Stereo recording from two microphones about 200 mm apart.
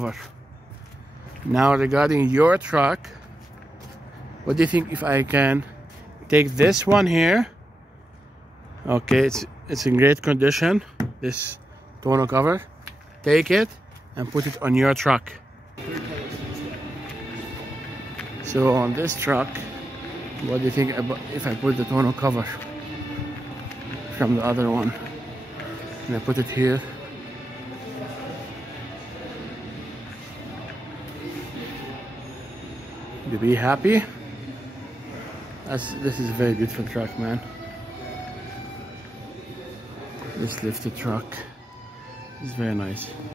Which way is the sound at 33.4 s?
10° right (ahead or behind).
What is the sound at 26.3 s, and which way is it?
Speech, 15° right (ahead or behind).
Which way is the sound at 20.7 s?
15° right (ahead or behind).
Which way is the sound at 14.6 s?
5° right (ahead or behind).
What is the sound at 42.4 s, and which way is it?
Speech, centre (ahead or behind).